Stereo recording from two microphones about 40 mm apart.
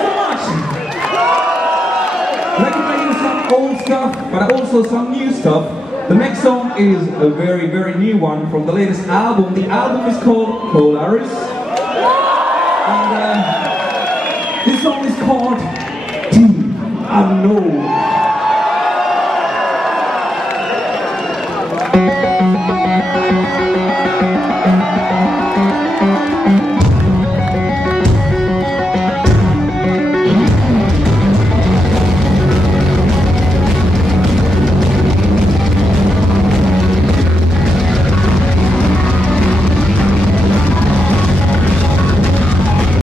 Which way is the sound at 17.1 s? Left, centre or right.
Centre.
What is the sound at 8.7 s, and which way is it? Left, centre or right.
Speech, centre.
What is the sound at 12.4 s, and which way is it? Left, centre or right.
Music, centre.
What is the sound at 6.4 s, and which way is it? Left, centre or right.
Speech, centre.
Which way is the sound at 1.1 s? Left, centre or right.
Centre.